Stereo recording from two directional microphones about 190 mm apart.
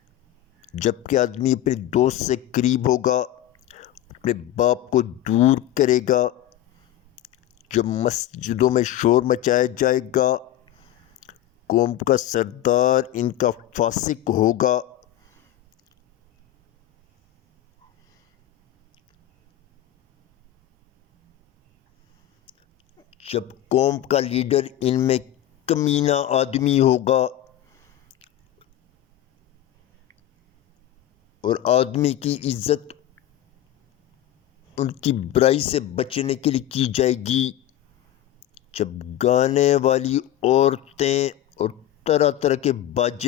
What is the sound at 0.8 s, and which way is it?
Speech, 40° left (ahead or behind).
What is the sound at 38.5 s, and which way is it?
Speech, 35° left (ahead or behind).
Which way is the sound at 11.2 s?
45° left (ahead or behind).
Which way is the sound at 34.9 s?
35° left (ahead or behind).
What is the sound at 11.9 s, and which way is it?
Speech, 40° left (ahead or behind).